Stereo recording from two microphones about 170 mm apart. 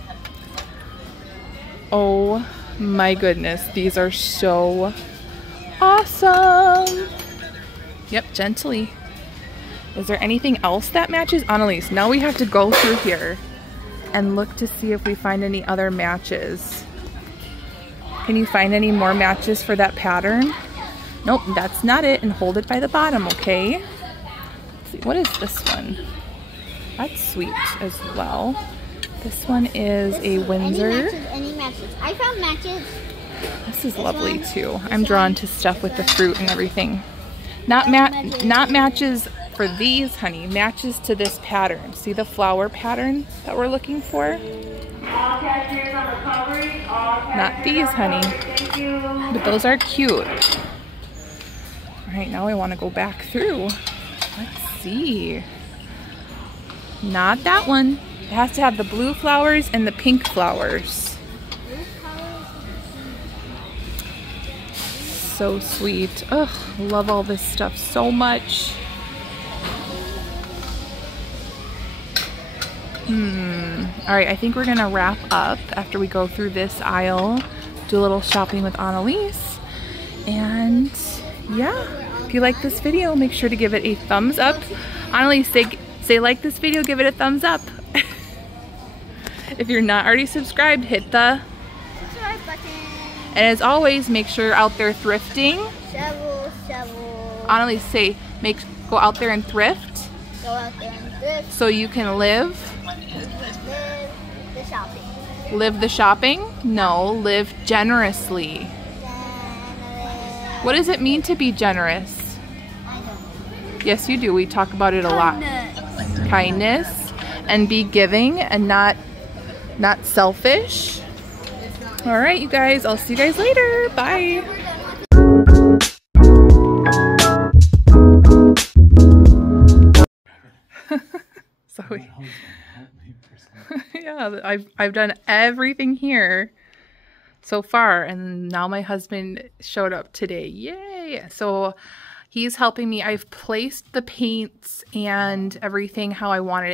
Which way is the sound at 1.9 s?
10° left (ahead or behind).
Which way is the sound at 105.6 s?
Centre (ahead or behind).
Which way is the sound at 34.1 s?
15° right (ahead or behind).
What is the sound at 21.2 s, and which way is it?
A woman's voice, 20° right (ahead or behind).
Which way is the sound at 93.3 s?
Centre (ahead or behind).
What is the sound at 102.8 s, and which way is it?
Speech, 30° right (ahead or behind).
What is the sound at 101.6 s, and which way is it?
Speech, 5° right (ahead or behind).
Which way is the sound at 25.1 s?
5° left (ahead or behind).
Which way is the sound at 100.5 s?
20° right (ahead or behind).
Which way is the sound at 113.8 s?
10° right (ahead or behind).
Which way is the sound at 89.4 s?
Centre (ahead or behind).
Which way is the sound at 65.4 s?
20° right (ahead or behind).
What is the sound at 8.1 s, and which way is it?
A woman's voice, 5° left (ahead or behind).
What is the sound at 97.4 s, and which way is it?
A woman's voice, 5° right (ahead or behind).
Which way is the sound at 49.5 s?
5° left (ahead or behind).